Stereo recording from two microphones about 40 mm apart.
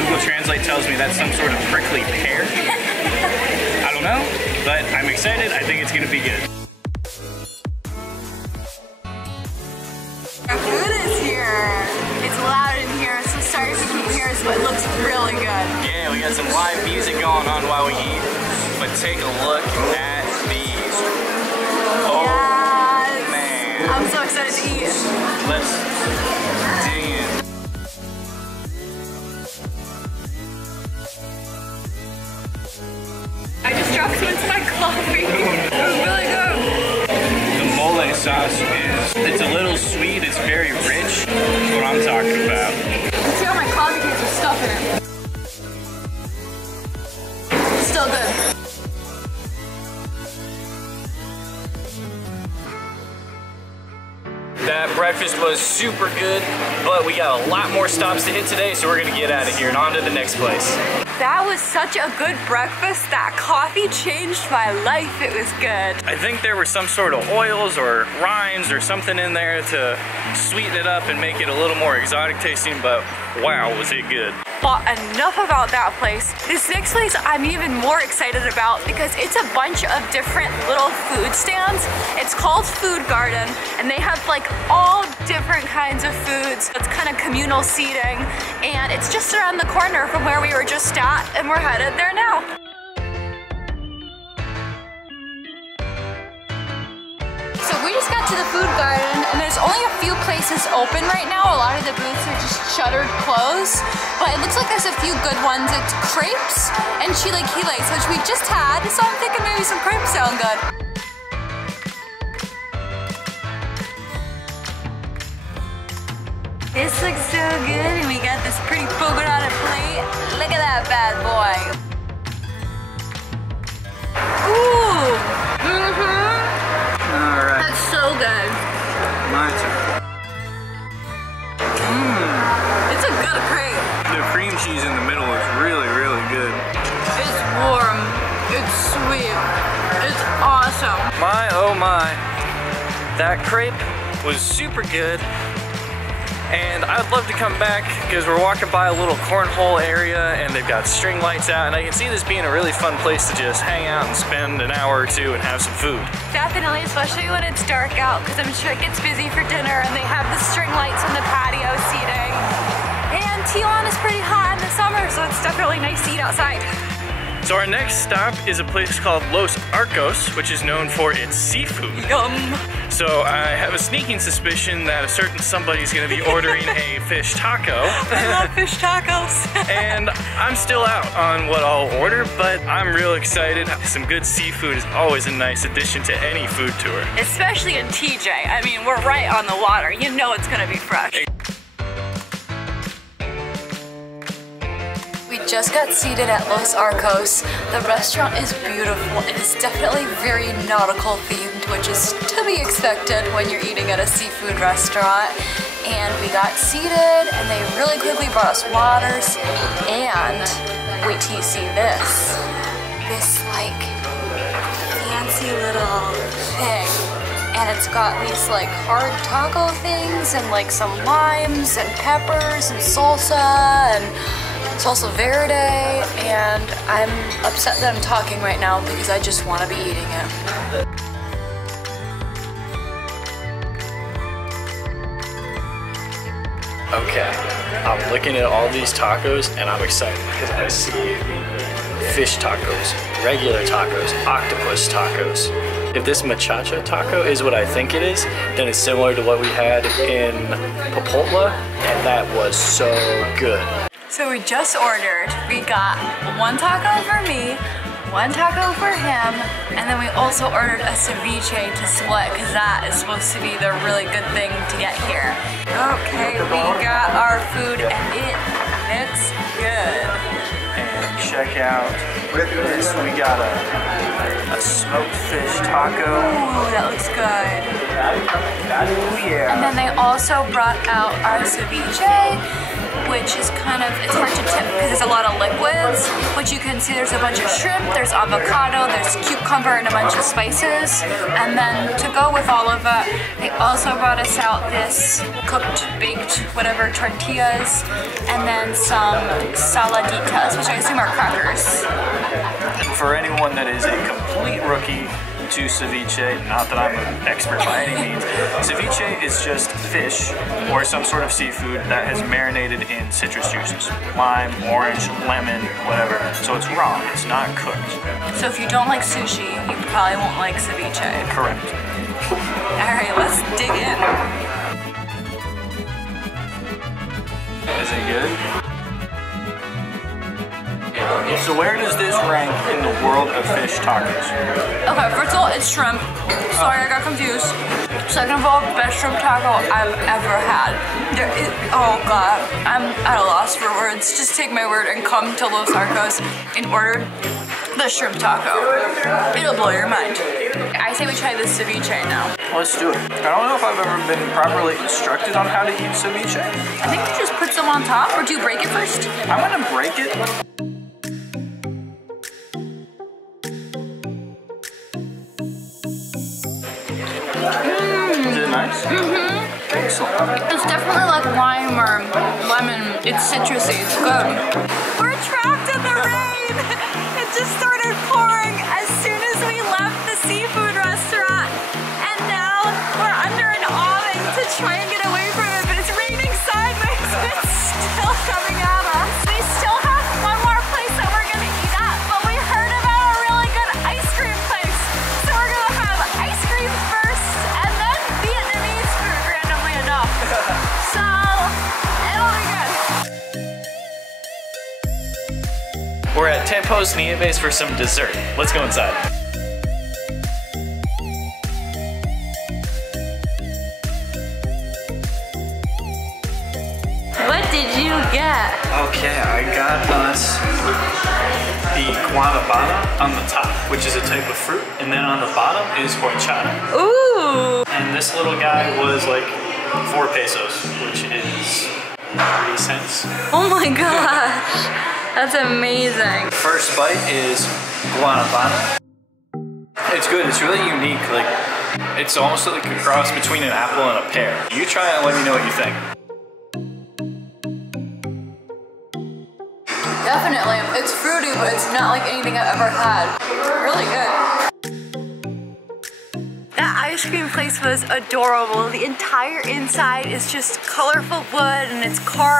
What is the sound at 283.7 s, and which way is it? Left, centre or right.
Speech, centre.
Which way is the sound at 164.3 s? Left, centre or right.
Centre.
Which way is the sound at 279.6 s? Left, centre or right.
Centre.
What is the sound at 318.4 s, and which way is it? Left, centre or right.
Speech, centre.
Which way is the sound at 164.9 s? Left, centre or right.
Centre.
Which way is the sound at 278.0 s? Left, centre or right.
Centre.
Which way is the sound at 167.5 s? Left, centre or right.
Centre.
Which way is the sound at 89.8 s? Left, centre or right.
Centre.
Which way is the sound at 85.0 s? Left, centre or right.
Centre.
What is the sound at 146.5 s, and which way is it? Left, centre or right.
Speech, centre.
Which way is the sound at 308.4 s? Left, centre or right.
Centre.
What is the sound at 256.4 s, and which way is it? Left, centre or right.
Speech, centre.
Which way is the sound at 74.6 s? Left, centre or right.
Centre.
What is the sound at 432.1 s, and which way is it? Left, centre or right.
Speech, centre.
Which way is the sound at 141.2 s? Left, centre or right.
Centre.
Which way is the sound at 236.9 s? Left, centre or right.
Centre.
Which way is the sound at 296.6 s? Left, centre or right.
Centre.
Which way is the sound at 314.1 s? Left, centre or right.
Centre.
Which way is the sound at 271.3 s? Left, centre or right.
Centre.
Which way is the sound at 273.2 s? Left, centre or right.
Left.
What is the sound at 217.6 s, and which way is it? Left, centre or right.
Speech, centre.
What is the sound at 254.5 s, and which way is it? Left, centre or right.
Speech, centre.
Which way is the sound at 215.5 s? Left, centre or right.
Centre.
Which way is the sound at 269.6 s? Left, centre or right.
Centre.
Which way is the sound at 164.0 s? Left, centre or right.
Centre.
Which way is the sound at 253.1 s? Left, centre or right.
Centre.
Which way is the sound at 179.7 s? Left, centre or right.
Centre.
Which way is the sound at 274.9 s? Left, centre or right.
Centre.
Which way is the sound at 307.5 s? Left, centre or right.
Centre.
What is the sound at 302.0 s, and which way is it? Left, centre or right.
Music, centre.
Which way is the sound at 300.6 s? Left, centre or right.
Centre.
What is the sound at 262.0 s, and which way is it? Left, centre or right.
Speech, centre.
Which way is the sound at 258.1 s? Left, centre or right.
Centre.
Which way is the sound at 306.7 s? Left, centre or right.
Centre.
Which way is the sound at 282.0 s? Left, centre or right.
Centre.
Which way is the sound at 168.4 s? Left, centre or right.
Centre.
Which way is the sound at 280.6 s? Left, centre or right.
Centre.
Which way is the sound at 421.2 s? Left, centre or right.
Centre.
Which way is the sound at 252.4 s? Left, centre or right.
Centre.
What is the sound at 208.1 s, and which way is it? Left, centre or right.
Speech, centre.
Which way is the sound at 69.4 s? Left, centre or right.
Left.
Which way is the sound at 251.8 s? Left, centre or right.
Centre.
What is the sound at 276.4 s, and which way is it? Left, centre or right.
Speech, centre.